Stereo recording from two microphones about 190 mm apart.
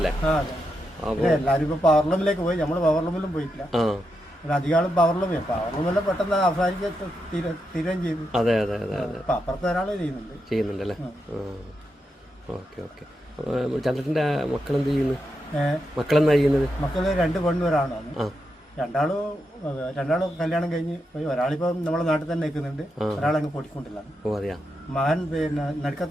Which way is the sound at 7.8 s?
5° left (ahead or behind).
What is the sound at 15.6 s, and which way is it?
A man's voice, centre (ahead or behind).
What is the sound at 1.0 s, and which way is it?
A man's voice, centre (ahead or behind).